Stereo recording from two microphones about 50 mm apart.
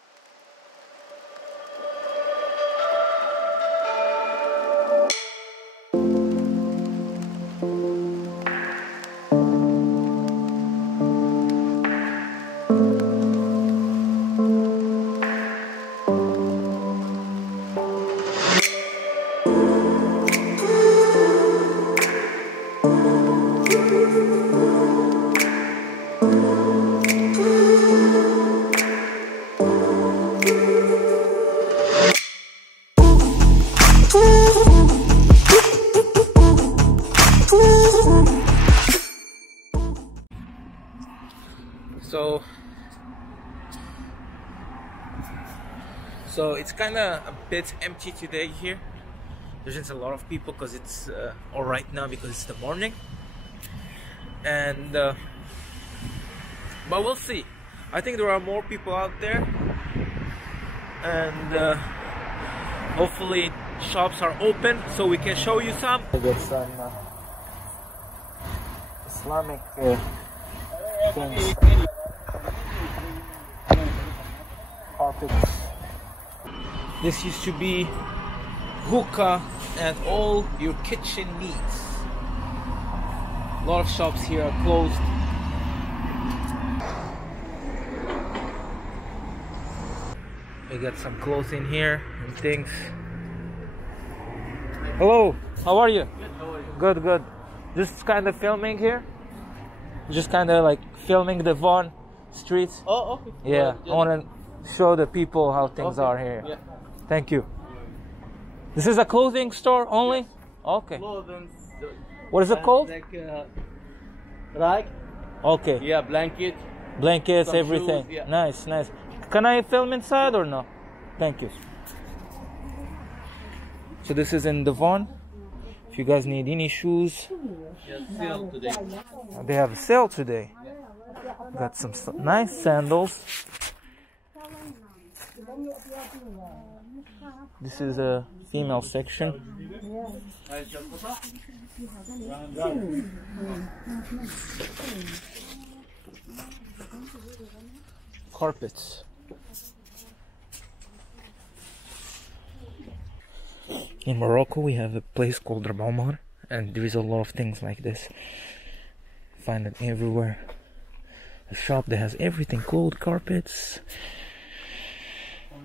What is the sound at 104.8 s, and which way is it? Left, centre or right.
Speech, right.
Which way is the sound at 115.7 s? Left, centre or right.
Right.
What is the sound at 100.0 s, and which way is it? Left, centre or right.
A man's voice, right.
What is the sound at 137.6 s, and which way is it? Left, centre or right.
Speech, right.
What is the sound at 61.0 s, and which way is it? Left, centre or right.
Speech, right.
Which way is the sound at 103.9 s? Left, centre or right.
Centre.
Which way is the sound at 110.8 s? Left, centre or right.
Right.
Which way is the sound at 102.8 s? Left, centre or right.
Right.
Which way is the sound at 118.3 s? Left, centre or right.
Right.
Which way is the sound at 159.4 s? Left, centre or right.
Right.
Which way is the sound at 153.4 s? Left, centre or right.
Right.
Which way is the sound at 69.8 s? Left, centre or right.
Left.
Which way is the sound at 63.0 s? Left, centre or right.
Right.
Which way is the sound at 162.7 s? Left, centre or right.
Right.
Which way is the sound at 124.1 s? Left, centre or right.
Right.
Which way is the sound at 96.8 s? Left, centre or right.
Right.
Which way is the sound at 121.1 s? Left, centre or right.
Right.